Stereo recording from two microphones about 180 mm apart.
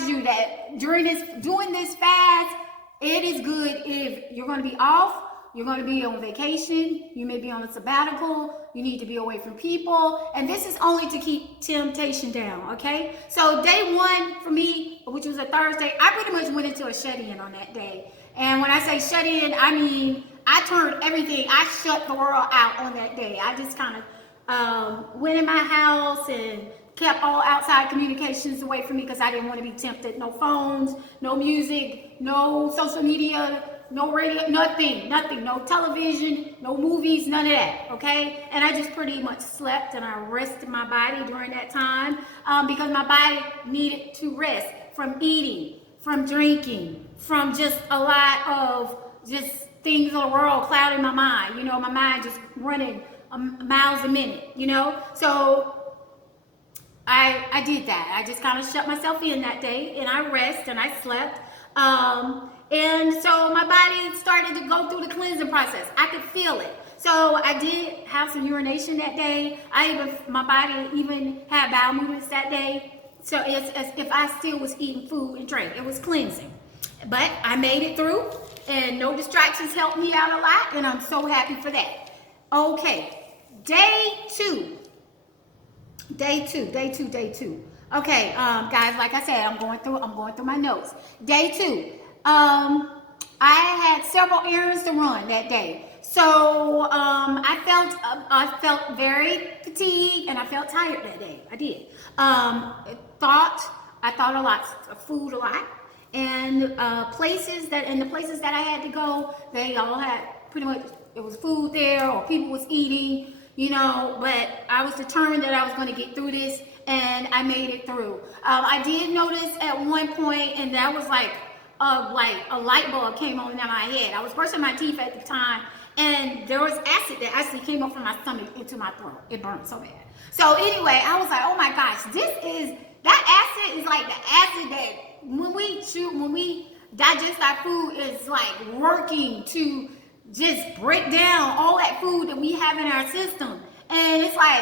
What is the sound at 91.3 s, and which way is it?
Female singing, 20° left (ahead or behind).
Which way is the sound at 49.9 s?
10° left (ahead or behind).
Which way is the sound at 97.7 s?
10° left (ahead or behind).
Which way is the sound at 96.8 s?
85° right.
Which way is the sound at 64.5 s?
10° left (ahead or behind).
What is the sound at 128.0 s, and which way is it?
A woman's voice, 10° left (ahead or behind).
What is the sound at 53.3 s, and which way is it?
A woman's voice, 10° left (ahead or behind).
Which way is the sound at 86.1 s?
20° left (ahead or behind).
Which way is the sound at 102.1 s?
15° left (ahead or behind).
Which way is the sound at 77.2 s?
70° right (ahead or behind).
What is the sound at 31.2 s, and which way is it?
A woman's voice, 10° left (ahead or behind).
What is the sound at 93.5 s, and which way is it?
A woman's voice, 20° left (ahead or behind).